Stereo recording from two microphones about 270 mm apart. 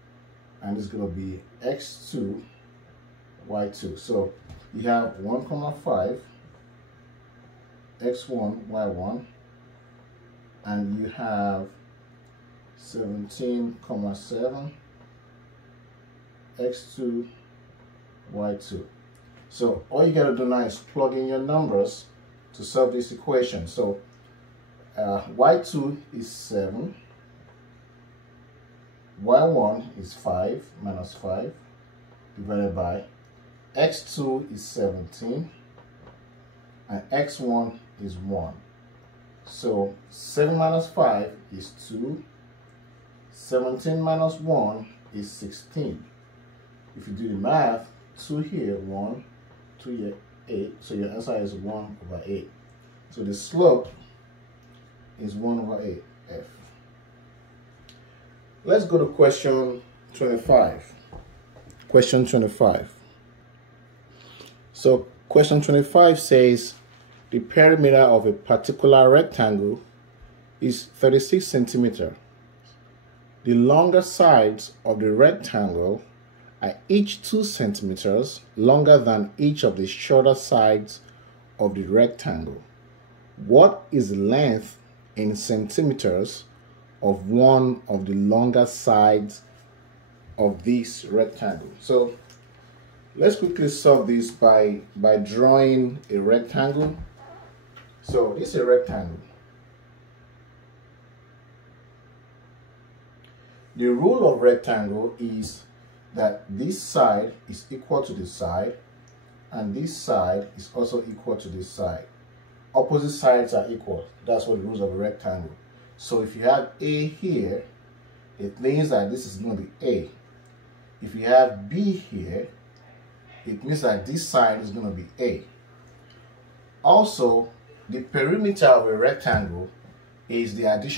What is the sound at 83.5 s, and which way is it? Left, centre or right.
Speech, right.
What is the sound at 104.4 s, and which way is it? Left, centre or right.
Speech, right.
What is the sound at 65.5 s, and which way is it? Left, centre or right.
Speech, right.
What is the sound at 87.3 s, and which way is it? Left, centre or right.
Speech, right.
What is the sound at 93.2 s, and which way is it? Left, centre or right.
Speech, right.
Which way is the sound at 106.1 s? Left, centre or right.
Centre.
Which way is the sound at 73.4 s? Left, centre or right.
Right.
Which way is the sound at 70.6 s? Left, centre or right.
Right.